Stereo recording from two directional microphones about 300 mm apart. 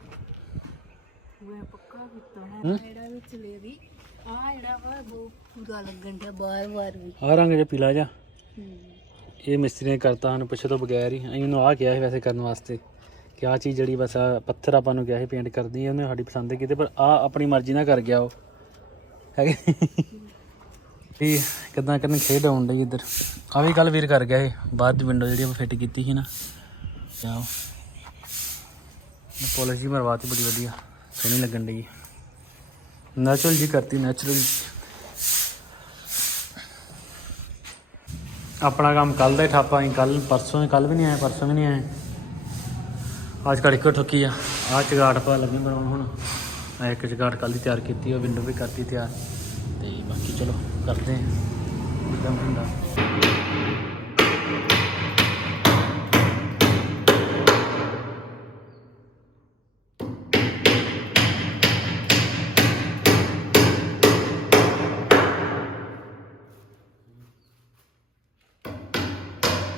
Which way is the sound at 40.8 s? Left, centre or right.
Centre.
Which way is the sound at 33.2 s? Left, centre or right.
Centre.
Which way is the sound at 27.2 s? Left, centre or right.
Centre.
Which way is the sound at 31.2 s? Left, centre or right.
Centre.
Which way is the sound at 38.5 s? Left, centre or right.
Centre.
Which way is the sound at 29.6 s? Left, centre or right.
Centre.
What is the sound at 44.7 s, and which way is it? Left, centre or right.
Speech, centre.